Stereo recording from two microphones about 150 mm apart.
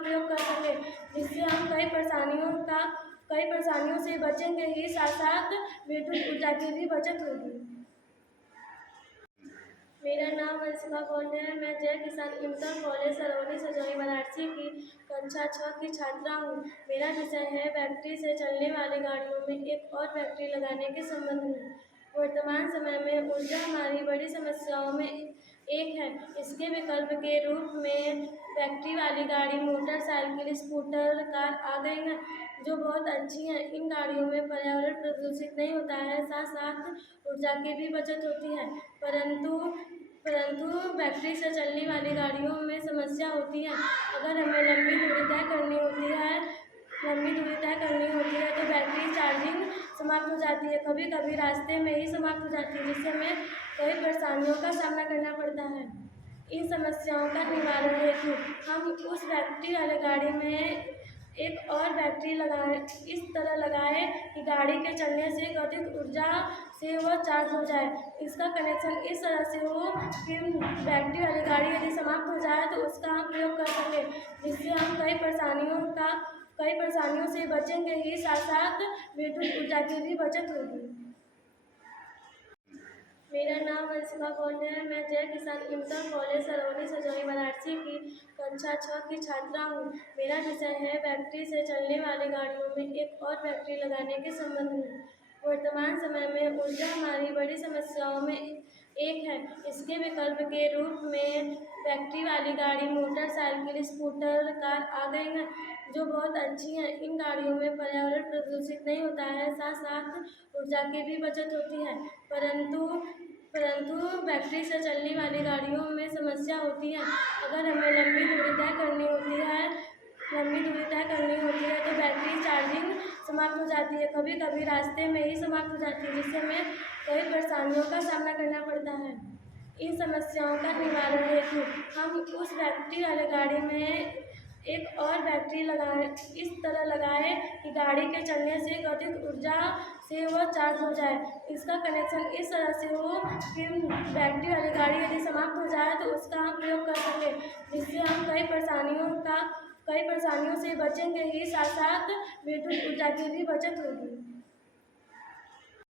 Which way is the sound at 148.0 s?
35° left (ahead or behind).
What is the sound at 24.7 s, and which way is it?
A woman's voice, 35° left (ahead or behind).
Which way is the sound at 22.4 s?
35° left (ahead or behind).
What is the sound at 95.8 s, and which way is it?
A woman's voice, 35° left (ahead or behind).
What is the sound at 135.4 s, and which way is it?
A woman's voice, 40° left (ahead or behind).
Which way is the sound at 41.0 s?
35° left (ahead or behind).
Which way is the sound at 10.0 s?
30° left (ahead or behind).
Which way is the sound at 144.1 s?
35° left (ahead or behind).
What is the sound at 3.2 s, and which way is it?
A woman's voice, 40° left (ahead or behind).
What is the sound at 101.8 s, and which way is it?
A woman's voice, 35° left (ahead or behind).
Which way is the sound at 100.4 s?
35° left (ahead or behind).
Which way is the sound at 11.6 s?
30° left (ahead or behind).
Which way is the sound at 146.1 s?
35° left (ahead or behind).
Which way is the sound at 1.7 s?
40° left (ahead or behind).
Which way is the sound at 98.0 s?
35° left (ahead or behind).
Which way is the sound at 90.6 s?
30° left (ahead or behind).